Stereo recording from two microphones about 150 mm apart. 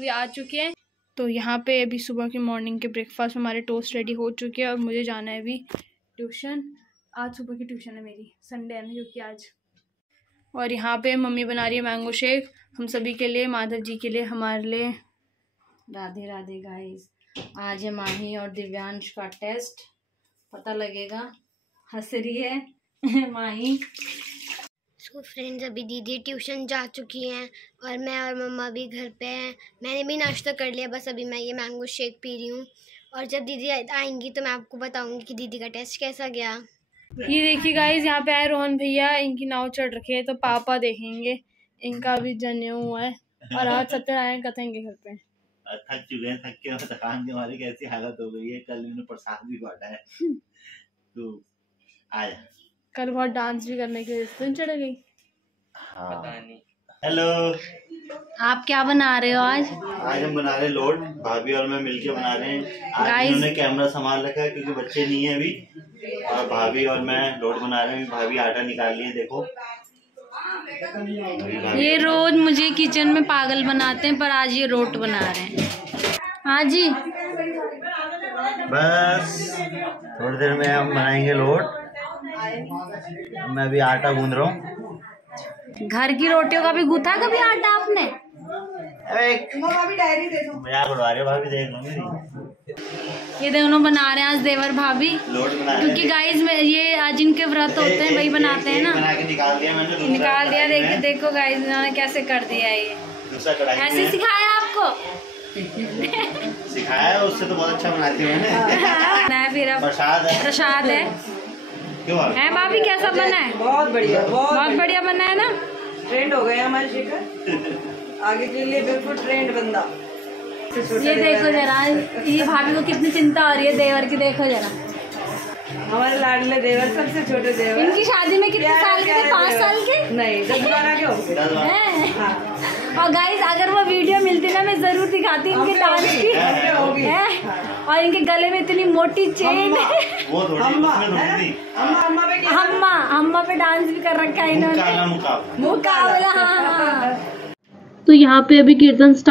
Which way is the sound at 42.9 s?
40° left (ahead or behind).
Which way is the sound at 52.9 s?
5° left (ahead or behind).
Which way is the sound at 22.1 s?
15° left (ahead or behind).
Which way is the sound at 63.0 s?
5° left (ahead or behind).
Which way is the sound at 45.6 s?
40° right (ahead or behind).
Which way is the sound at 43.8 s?
35° left (ahead or behind).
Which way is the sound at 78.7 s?
5° left (ahead or behind).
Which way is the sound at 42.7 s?
25° left (ahead or behind).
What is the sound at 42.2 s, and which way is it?
A woman's voice, 25° left (ahead or behind).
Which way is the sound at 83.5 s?
Centre (ahead or behind).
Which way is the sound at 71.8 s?
Centre (ahead or behind).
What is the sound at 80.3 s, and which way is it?
A woman's voice, centre (ahead or behind).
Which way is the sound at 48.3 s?
45° right (ahead or behind).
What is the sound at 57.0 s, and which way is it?
Speech, 15° left (ahead or behind).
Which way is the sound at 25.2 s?
5° left (ahead or behind).